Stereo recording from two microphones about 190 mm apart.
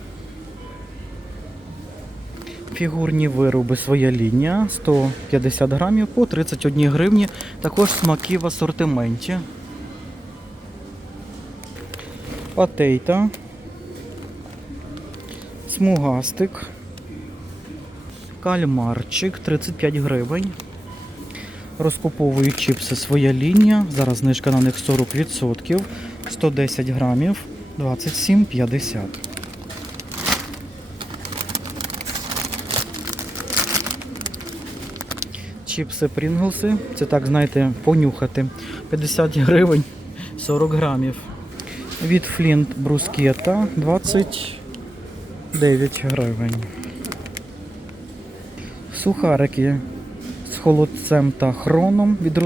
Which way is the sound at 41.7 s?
10° right (ahead or behind).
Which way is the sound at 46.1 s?
Centre (ahead or behind).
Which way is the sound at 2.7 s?
5° right (ahead or behind).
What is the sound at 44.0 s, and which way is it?
Speech, 25° right (ahead or behind).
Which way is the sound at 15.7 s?
5° right (ahead or behind).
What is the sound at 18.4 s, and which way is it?
Speech, 5° right (ahead or behind).